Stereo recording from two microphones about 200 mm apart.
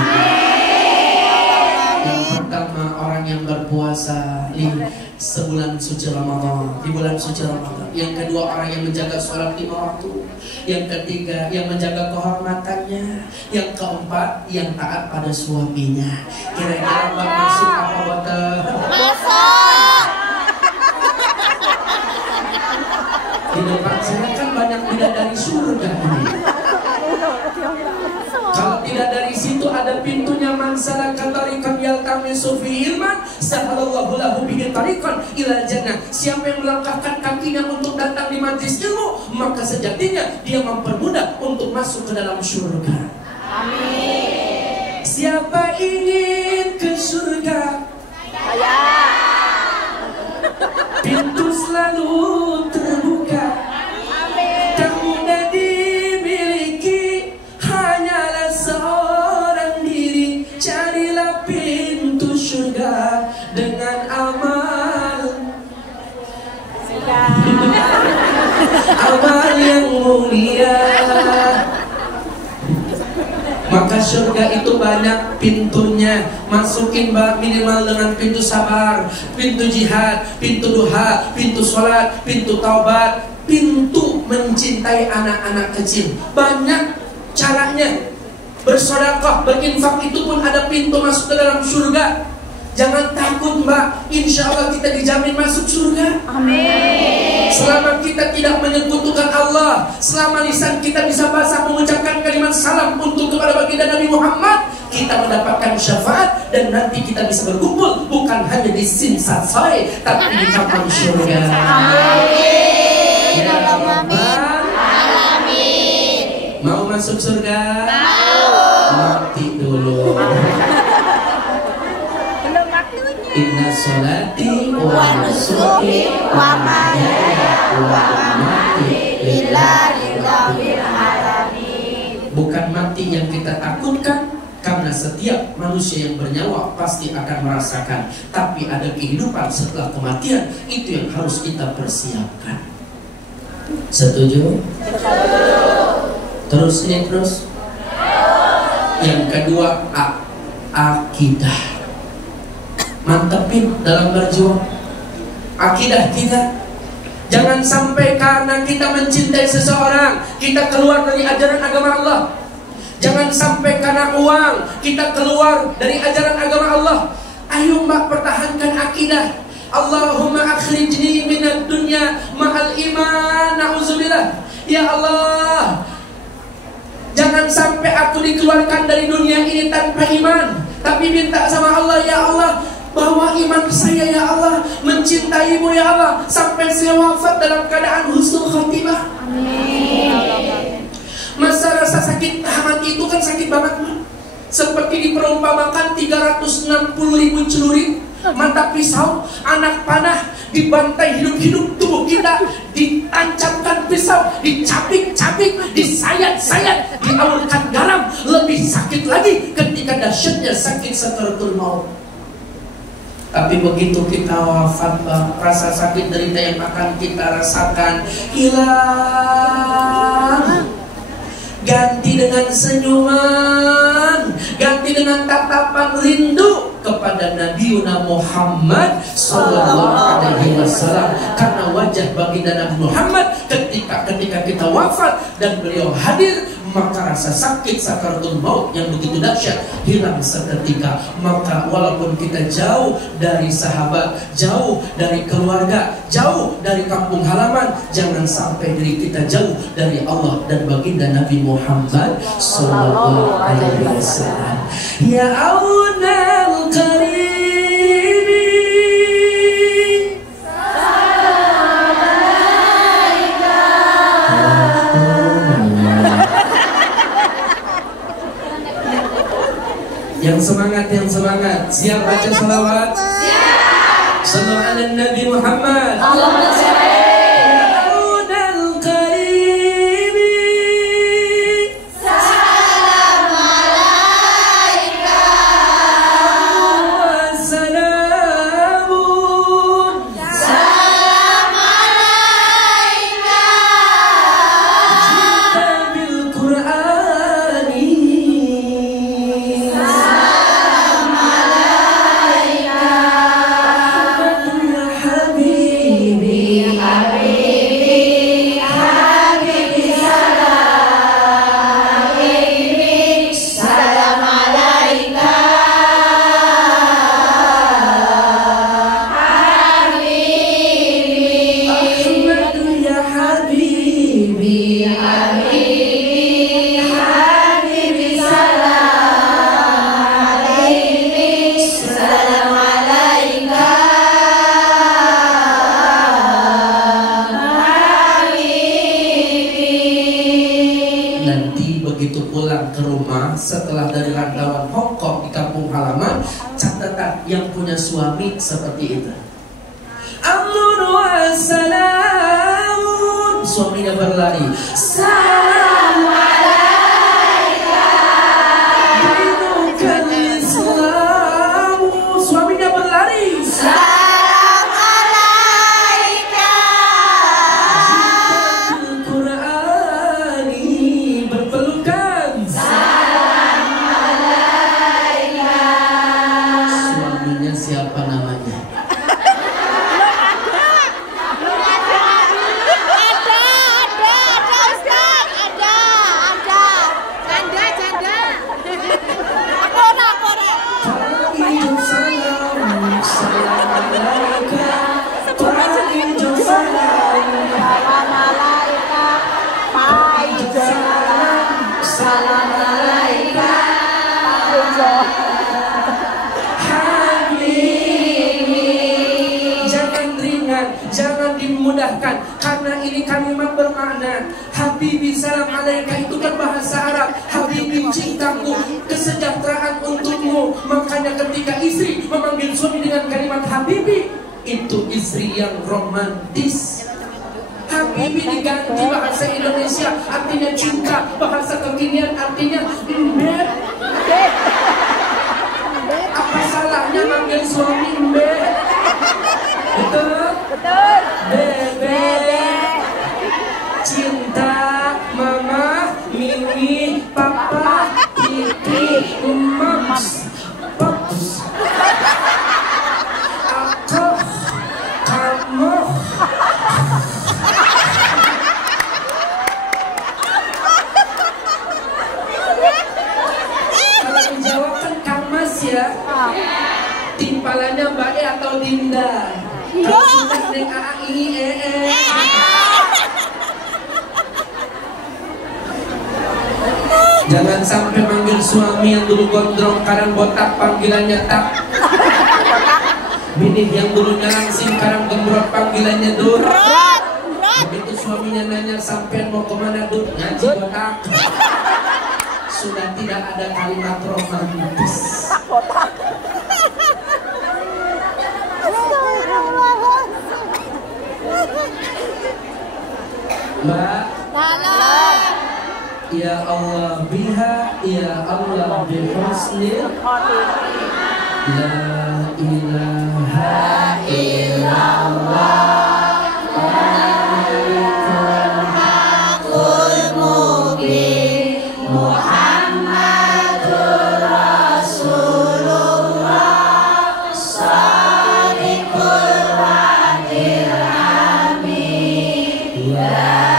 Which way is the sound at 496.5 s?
30° right (ahead or behind).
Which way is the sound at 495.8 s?
10° left (ahead or behind).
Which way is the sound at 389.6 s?
20° right (ahead or behind).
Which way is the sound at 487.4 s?
35° right (ahead or behind).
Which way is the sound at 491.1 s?
25° right (ahead or behind).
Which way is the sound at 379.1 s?
40° left (ahead or behind).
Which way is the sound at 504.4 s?
25° right (ahead or behind).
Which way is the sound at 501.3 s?
25° right (ahead or behind).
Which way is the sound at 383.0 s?
30° right (ahead or behind).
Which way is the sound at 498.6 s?
20° right (ahead or behind).